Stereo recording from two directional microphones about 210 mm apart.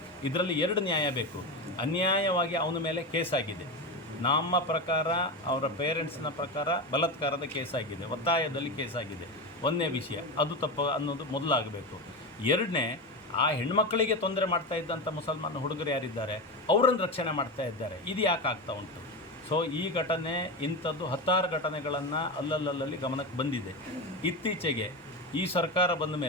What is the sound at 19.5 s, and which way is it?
A man's voice, 25° left (ahead or behind).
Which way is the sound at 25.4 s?
25° left (ahead or behind).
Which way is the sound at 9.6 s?
25° left (ahead or behind).